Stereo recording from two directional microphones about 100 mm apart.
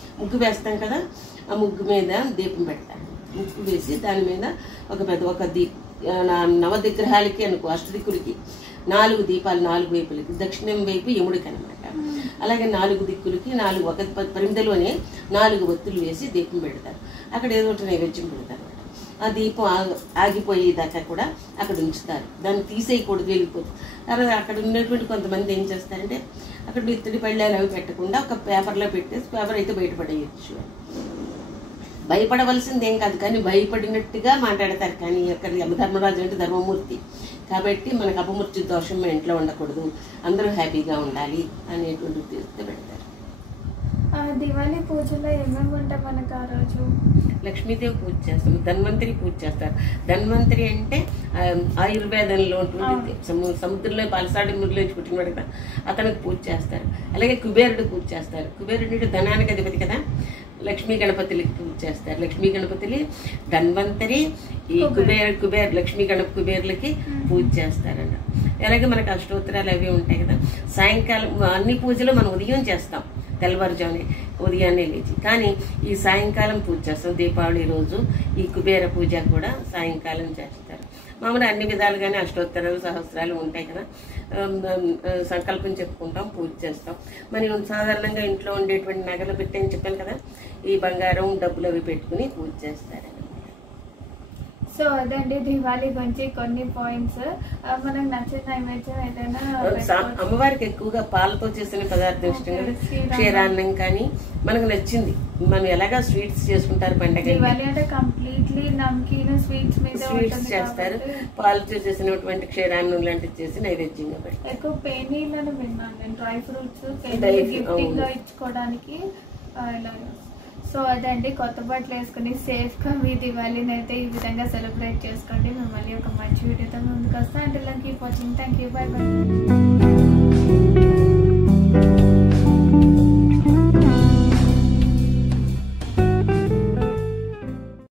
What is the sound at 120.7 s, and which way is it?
A woman's voice, 25° right (ahead or behind).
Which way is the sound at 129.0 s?
Centre (ahead or behind).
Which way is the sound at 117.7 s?
25° right (ahead or behind).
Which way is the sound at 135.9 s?
Centre (ahead or behind).